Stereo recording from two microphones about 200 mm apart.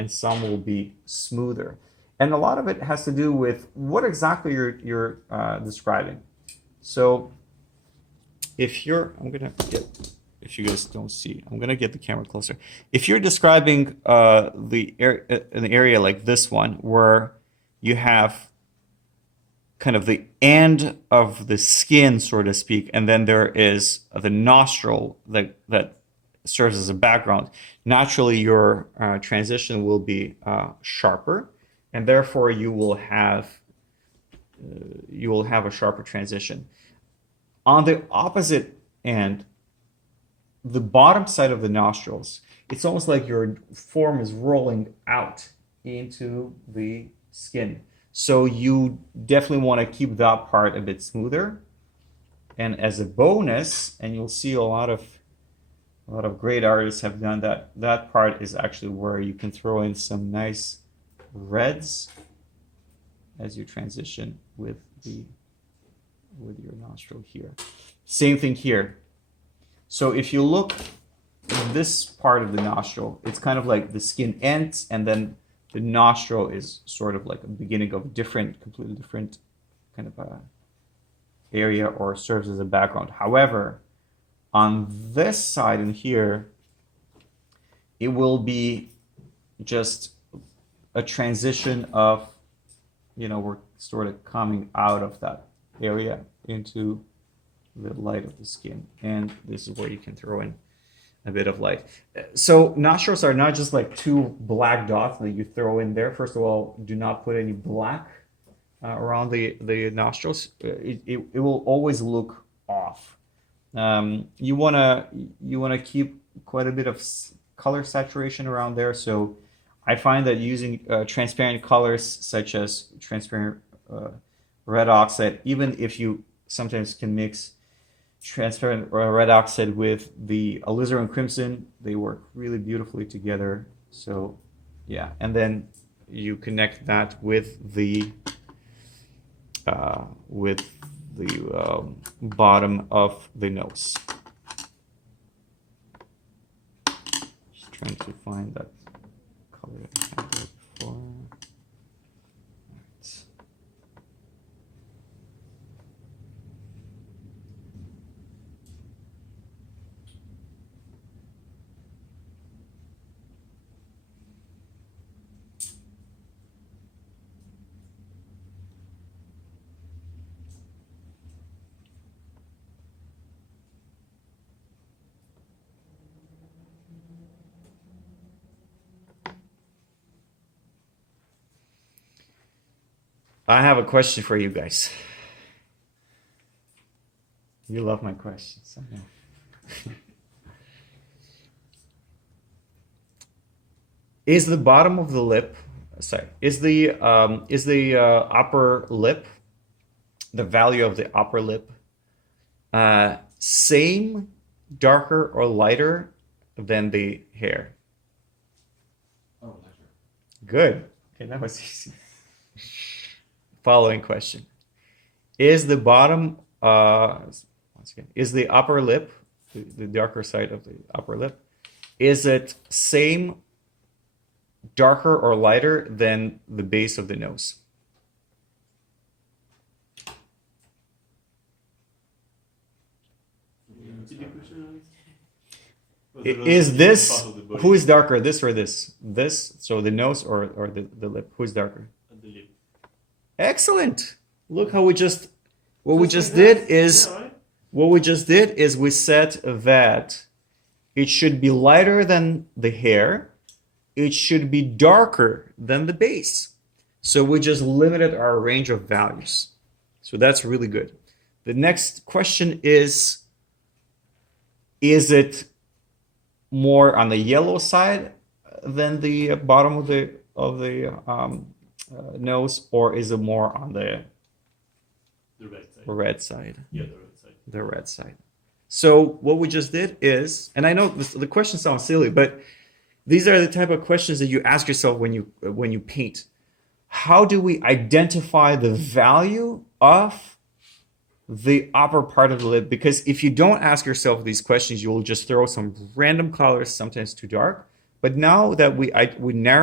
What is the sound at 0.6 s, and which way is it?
Speech, 20° right (ahead or behind).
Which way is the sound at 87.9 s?
30° right (ahead or behind).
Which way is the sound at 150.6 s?
35° right (ahead or behind).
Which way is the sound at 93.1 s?
25° right (ahead or behind).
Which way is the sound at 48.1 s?
45° right (ahead or behind).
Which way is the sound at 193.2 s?
50° right (ahead or behind).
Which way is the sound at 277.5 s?
50° right (ahead or behind).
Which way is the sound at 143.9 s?
15° left (ahead or behind).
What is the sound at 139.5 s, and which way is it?
Speech, 40° right (ahead or behind).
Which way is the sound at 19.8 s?
40° right (ahead or behind).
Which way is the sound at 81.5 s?
25° right (ahead or behind).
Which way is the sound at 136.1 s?
55° right (ahead or behind).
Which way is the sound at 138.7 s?
45° right (ahead or behind).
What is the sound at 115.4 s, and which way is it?
Speech, 30° right (ahead or behind).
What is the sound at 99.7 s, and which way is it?
Speech, 55° right (ahead or behind).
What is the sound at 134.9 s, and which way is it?
Speech, 30° right (ahead or behind).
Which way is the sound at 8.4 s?
40° right (ahead or behind).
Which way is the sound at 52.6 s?
35° right (ahead or behind).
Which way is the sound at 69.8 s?
30° right (ahead or behind).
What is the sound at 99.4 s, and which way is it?
Speech, 40° right (ahead or behind).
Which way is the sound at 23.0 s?
40° right (ahead or behind).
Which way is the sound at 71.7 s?
25° right (ahead or behind).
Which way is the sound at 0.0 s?
40° right (ahead or behind).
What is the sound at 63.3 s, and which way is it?
Speech, 30° right (ahead or behind).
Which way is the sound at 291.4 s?
40° right (ahead or behind).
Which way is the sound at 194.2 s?
50° right (ahead or behind).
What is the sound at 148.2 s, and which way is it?
Speech, 35° right (ahead or behind).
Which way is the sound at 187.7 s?
45° right (ahead or behind).